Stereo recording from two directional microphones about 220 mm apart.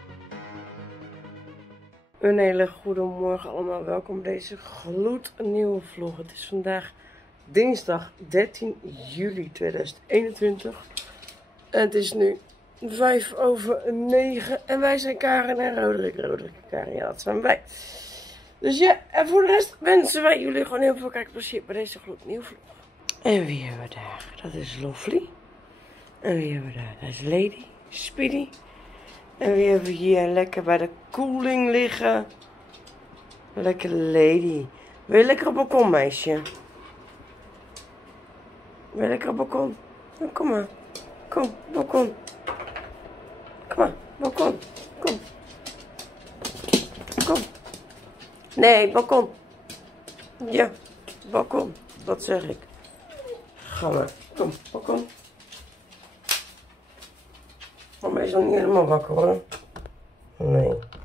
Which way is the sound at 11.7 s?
20° right (ahead or behind).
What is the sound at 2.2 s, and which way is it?
Speech, 5° right (ahead or behind).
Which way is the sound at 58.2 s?
15° right (ahead or behind).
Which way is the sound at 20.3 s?
10° right (ahead or behind).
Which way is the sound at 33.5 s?
5° right (ahead or behind).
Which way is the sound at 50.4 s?
10° right (ahead or behind).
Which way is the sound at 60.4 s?
Centre (ahead or behind).